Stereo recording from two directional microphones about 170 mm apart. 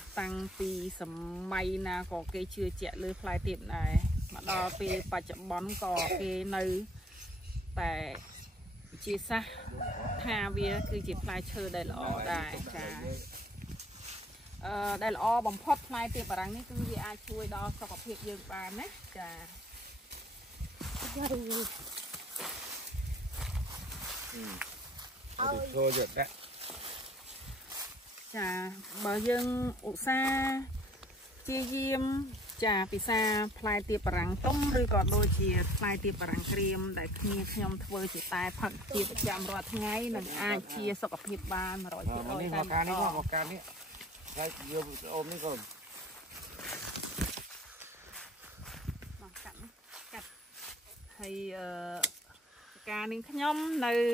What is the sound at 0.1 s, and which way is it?
Speech, 5° left (ahead or behind).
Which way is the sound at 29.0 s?
5° left (ahead or behind).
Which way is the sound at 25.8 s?
65° right (ahead or behind).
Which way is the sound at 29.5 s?
15° left (ahead or behind).